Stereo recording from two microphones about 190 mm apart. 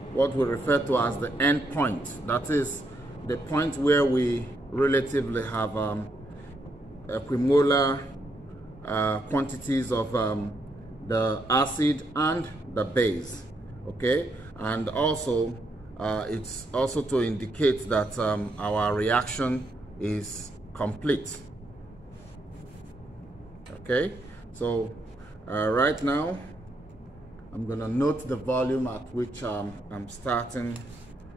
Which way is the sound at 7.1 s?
15° left (ahead or behind).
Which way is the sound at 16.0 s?
5° left (ahead or behind).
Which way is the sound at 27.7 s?
15° left (ahead or behind).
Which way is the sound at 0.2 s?
10° left (ahead or behind).